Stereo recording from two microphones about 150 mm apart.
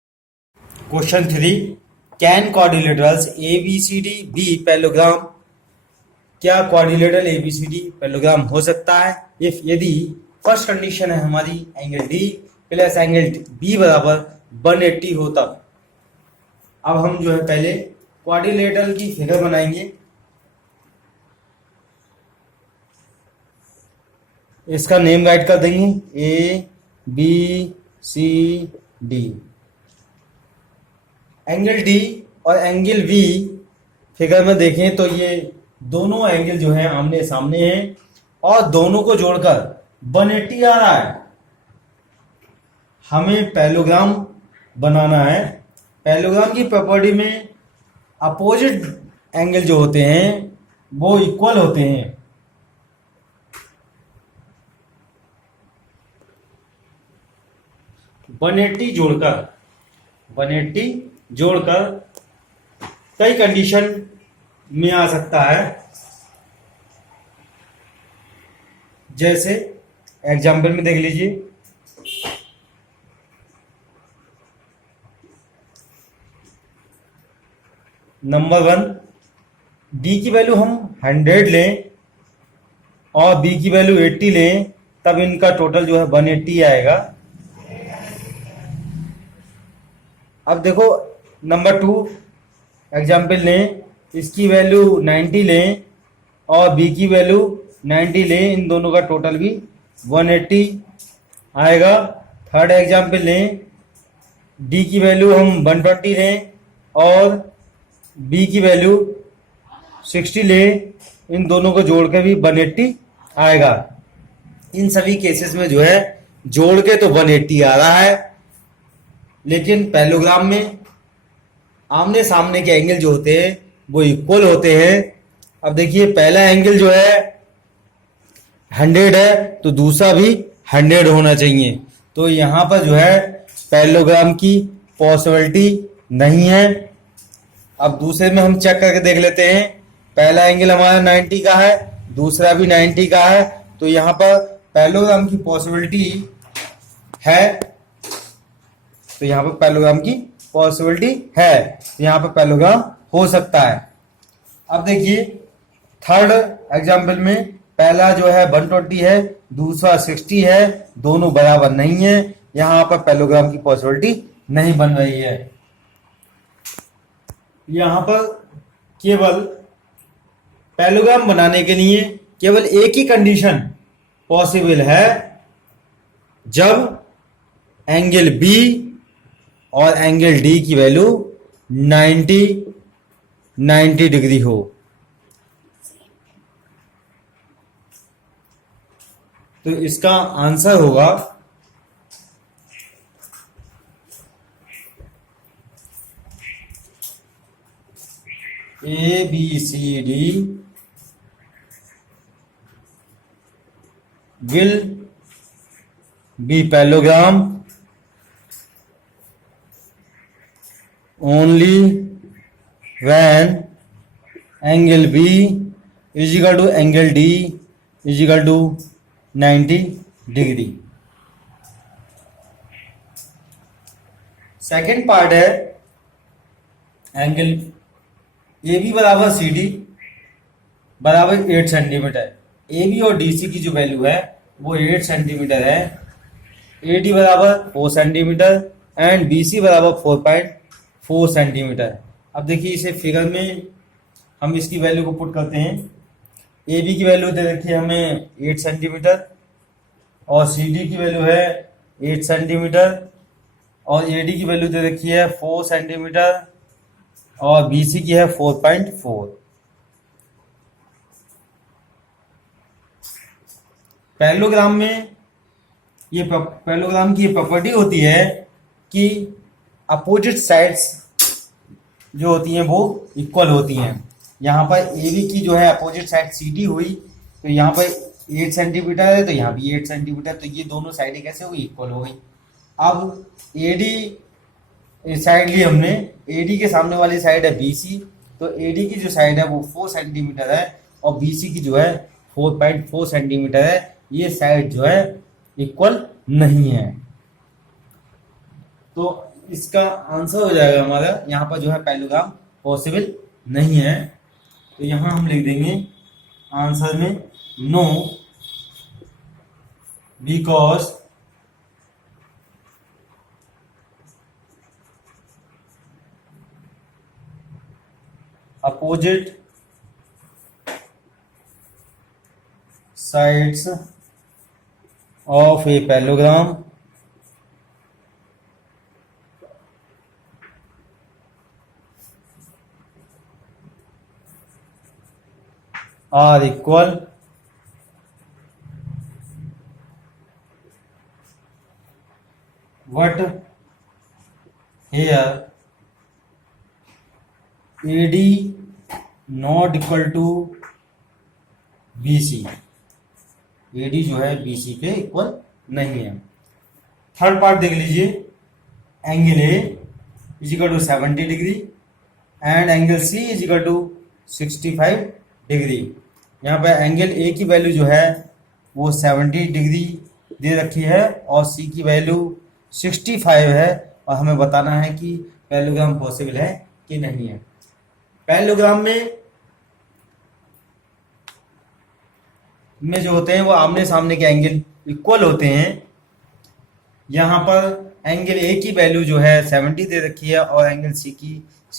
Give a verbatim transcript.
Question three. Can quadrilaterals A B C D be parallelogram? क्या quadrilateral A B C D parallelogram हो सकता है? If यदि first condition है हमारी angle D plus angle B बराबर एक सौ अस्सी हो तब। अब हम जो है पहले क्वाड्रिलेटरल की फिगर बनाएंगे। इसका नेम राइट कर देंगे A B C D. Angle D और एंगल V फिगर में देखें तो ये दोनों एंगल जो है आमने सामने हैं और दोनों को जोड़कर एक सौ अस्सी आ रहा है। हमें पैरेललोग्राम बनाना है। पैरेललोग्राम की प्रॉपर्टी में अपोजिट एंगल जो होते हैं वो इक्वल होते हैं। एक सौ अस्सी जोड़कर एक सौ अस्सी जोड़कर कई कंडीशन में आ सकता है। जैसे एग्जाम्पल में देख लीजिए, नंबर वन, डी की वैल्यू हम हंड्रेड लें और बी की वैल्यू एट्टी लें तब इनका टोटल जो है एक सौ अस्सी आएगा। अब देखो नंबर टू एग्जाम्पल लें, इसकी वैल्यू नब्बे लें और बी की वैल्यू नब्बे लें, इन दोनों का टोटल भी एक सौ अस्सी आएगा। थर्ड एग्जाम्पल लें, डी की वैल्यू हम एक सौ बीस लें और बी की वैल्यू साठ लें, इन दोनों को जोड़ के भी एक सौ अस्सी आएगा। इन सभी केसेस में जो है जोड़ के तो एक सौ अस्सी आ रहा है, लेकिन पैरेललोग्राम में आमने सामने के एंगल जो होते हैं वो इक्वल होते हैं। अब देखिए पहला एंगल जो है हंड्रेड है तो दूसरा भी हंड्रेड होना चाहिए, तो यहां पर जो है पैरेललोग्राम की पॉसिबिलिटी नहीं है। अब दूसरे में हम चेक करके देख लेते हैं। पहला एंगल हमारा नब्बे का है, दूसरा भी नब्बे का है, तो यहां पर पैरेललोग्राम की पॉसिबिलिटी है। तो यहां पर पैरेललोग्राम की पॉसिबिलिटी है, तो यहां पर पैरेललोग्राम हो सकता है। अब देखिए थर्ड एग्जाम्पल में पहला जो है एक सौ बीस है, दूसरा साठ है, दोनों बराबर नहीं है, यहां पर पैरेललोग्राम की पॉसिबिलिटी नहीं बन रही है। यहां पर केवल पैरेललोग्राम बनाने के लिए केवल एक ही कंडीशन पॉसिबल है, जब एंगल B और एंगल D की वैल्यू नब्बे नब्बे डिग्री हो। तो इसका आंसर होगा A B C D will be parallelogram only when angle B is equal to angle D is equal to ninety degree. Second part है एंगल ए बी बराबर C D बराबर eight centimetre. A B और D C की जो value है वो eight centimetre है. A D बराबर four centimetre and B C बराबर फोर पॉइंट फोर सेंटीमीटर. अब देखिए इसे फिगर में हम इसकी वैल्यू को पुट करते हैं. ए बी की वैल्यू दे रखी है हमें एट सेंटीमीटर और सी डी की वैल्यू है एट सेंटीमीटर और ए डी की वैल्यू दे रखी है फोर सेंटीमीटर और बी सी की है फोर पॉइंट फोर. पैरेललोग्राम में ये पैरेललोग्राम की ये प्रॉपर्टी होती है कि अपोजिट साइड्स जो होती हैं वो इक्वल होती हैं. यहाँ पर ए बी की जो है अपोजिट साइड सी डी हुई तो यहाँ पर एट सेंटीमीटर है तो यहाँ भी एट सेंटीमीटर, तो ये दोनों साइडें कैसे हो गई, इक्वल हो गई. अब ए डी साइड ली हमने, ए डी के सामने वाली साइड है बी सी, तो ए डी की जो साइड है वो फोर सेंटीमीटर है और बी सी की जो है फोर पॉइंट फोर सेंटीमीटर है. ये साइड जो है इक्वल नहीं है. तो इसका आंसर हो जाएगा हमारा यहाँ पर जो है पैरेललोग्राम पॉसिबल नहीं है. तो यहाँ हम लिख देंगे आंसर में no because opposite sides of a parallelogram are equal but here A D not equal to B C. A D जो है B C के इक्वल नहीं है. थर्ड पार्ट देख लीजिए. Angle A is equal to seventy degree and angle C is equal to sixty five degree. यहाँ पर angle A की वैल्यू जो है वो सेवेंटी डिग्री दे रखी है और C की वैल्यू सिक्सटी फाइव है और हमें बताना है कि पैरेललोग्राम पॉसिबल है कि नहीं है. पैरेललोग्राम में में जो होते हैं वो आमने सामने के एंगल इक्वल होते हैं. यहाँ पर एंगल ए की वैल्यू जो है सेवेंटी दे रखी है और एंगल सी की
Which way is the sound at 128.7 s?
90° right.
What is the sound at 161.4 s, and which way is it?
A man's voice, 65° right (ahead or behind).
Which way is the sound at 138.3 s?
90° right.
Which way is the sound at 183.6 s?
90° right.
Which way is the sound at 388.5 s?
90° right.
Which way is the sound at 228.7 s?
30° right (ahead or behind).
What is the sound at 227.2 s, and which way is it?
A man's voice, 30° right (ahead or behind).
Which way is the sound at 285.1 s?
70° right (ahead or behind).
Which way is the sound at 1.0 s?
65° right (ahead or behind).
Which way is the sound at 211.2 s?
90° right.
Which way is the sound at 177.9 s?
75° right (ahead or behind).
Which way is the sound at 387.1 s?
90° right.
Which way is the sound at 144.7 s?
90° right.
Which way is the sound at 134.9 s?
90° right.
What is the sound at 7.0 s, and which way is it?
Speech, 90° right.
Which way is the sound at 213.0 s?
90° right.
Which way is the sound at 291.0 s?
65° right (ahead or behind).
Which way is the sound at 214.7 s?
90° right.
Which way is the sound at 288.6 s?
65° right (ahead or behind).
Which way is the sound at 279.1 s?
60° right (ahead or behind).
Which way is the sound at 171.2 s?
65° right (ahead or behind).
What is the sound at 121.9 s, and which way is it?
A man's voice, 90° right.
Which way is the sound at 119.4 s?
90° right.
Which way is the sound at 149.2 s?
85° right.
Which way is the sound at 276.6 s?
60° right (ahead or behind).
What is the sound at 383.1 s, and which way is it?
Speech, 90° right.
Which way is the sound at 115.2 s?
90° right.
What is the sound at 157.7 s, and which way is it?
A man's voice, 75° right (ahead or behind).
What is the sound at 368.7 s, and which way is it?
Speech, 90° right.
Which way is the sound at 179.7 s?
90° right.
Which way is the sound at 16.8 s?
90° right.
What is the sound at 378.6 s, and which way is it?
Speech, 75° right (ahead or behind).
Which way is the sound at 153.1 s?
70° right (ahead or behind).